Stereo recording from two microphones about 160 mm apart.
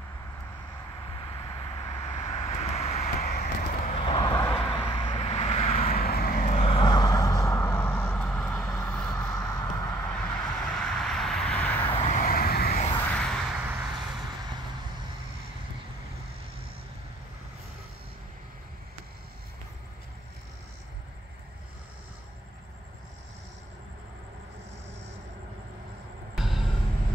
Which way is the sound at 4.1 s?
35° left (ahead or behind).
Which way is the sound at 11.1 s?
5° left (ahead or behind).